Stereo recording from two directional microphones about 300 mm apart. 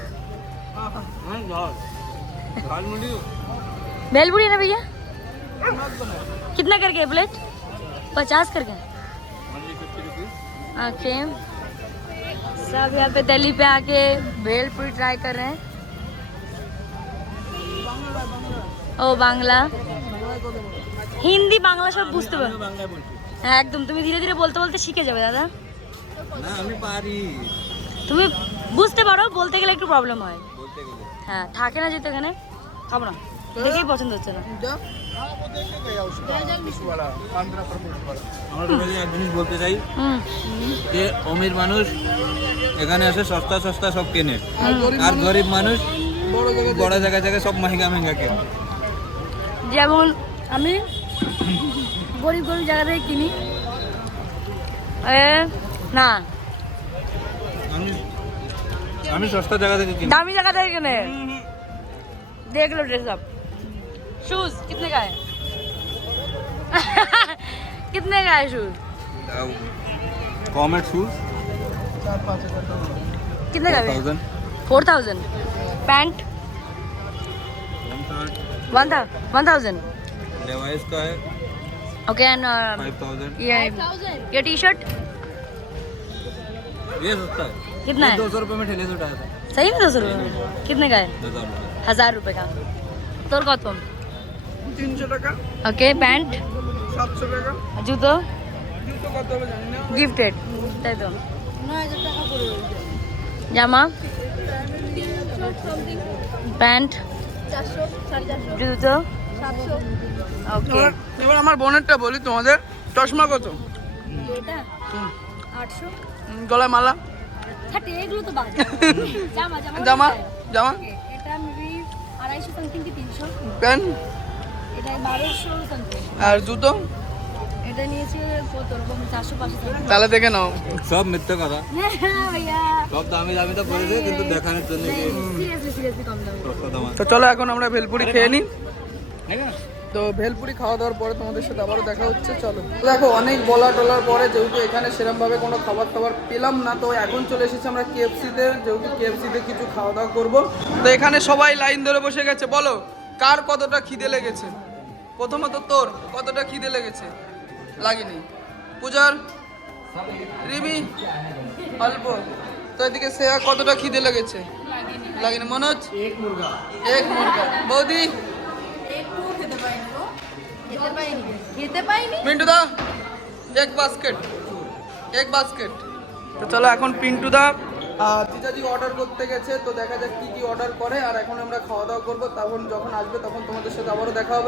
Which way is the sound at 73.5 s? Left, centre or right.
Centre.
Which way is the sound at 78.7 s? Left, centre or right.
Centre.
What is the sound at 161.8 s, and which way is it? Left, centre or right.
A man's voice, centre.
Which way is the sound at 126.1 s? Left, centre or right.
Centre.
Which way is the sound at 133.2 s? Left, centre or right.
Left.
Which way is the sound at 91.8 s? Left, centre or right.
Centre.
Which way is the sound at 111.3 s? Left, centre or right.
Centre.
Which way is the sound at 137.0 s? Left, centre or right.
Centre.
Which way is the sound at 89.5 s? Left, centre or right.
Centre.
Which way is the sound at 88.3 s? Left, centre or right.
Centre.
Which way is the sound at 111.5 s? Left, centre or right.
Centre.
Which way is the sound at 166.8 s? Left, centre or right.
Centre.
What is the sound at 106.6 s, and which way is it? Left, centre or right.
Speech, centre.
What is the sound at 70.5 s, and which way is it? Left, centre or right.
Speech, centre.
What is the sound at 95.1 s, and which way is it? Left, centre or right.
Speech, centre.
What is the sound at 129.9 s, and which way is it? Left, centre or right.
A woman's voice, centre.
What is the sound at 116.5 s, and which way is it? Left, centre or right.
A woman's voice, centre.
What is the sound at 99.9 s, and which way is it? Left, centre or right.
Speech, centre.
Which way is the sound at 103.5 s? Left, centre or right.
Centre.